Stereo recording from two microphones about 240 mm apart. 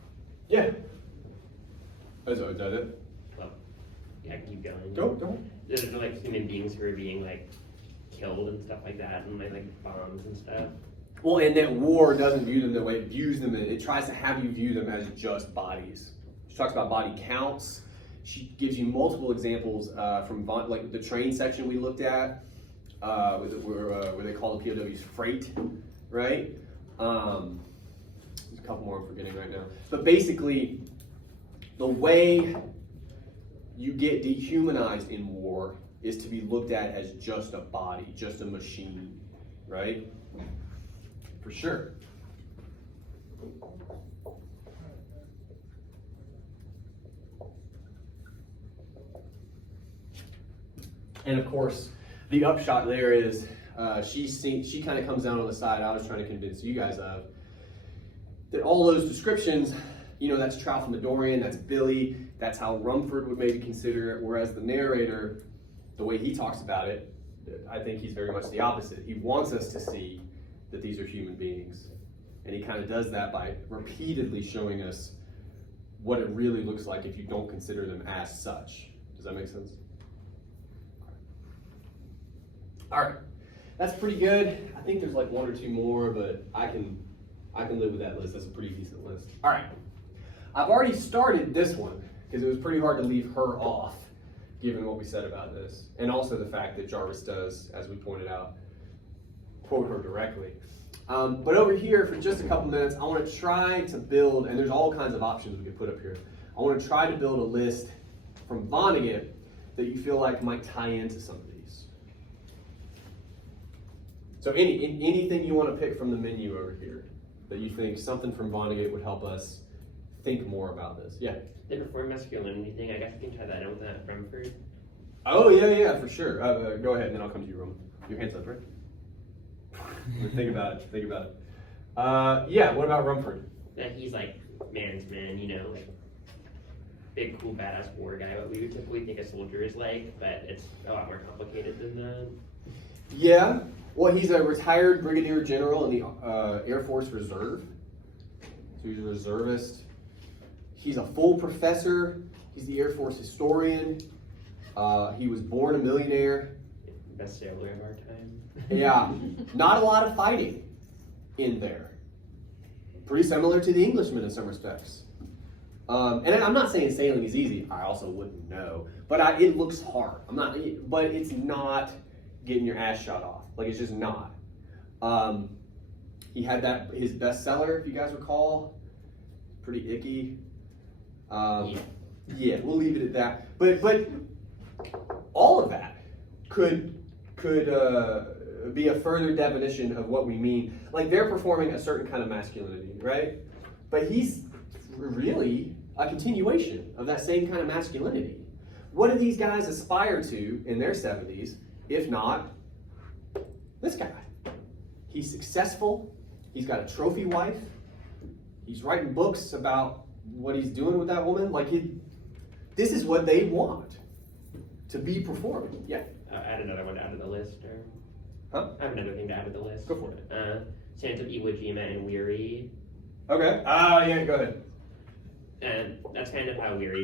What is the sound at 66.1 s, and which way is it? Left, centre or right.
A man's voice, centre.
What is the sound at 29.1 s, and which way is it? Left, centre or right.
A man's voice, centre.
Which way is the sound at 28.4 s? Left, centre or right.
Centre.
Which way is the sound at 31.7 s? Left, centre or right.
Centre.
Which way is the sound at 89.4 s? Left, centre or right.
Centre.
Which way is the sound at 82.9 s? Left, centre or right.
Centre.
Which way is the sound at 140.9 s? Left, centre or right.
Left.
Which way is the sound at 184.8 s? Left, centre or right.
Centre.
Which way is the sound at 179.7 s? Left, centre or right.
Centre.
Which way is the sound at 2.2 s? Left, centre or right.
Right.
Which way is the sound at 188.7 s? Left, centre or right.
Centre.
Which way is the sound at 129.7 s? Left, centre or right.
Centre.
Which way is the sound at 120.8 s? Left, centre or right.
Centre.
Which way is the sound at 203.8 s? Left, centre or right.
Centre.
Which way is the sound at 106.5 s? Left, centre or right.
Centre.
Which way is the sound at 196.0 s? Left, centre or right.
Centre.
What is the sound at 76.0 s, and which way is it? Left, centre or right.
Speech, centre.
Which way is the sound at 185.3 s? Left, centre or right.
Centre.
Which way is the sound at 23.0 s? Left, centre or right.
Centre.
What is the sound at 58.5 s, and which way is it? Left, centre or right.
A man's voice, centre.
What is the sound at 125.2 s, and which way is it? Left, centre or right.
A man's voice, right.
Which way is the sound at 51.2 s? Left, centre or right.
Centre.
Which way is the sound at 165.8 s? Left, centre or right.
Centre.